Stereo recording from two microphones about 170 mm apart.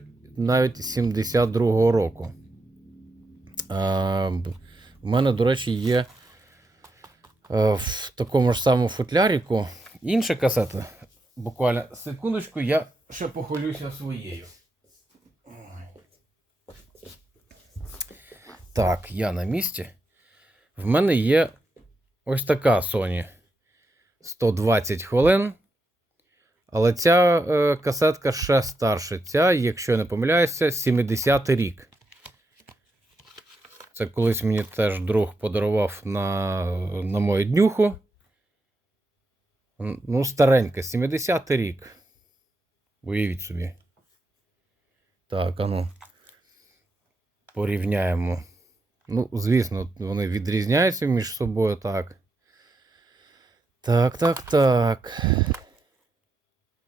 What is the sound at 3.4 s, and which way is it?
Speech, 25° right (ahead or behind).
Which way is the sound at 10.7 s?
15° right (ahead or behind).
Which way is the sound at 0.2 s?
20° right (ahead or behind).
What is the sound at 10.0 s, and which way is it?
Speech, 5° right (ahead or behind).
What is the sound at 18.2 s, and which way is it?
Whispering, 15° right (ahead or behind).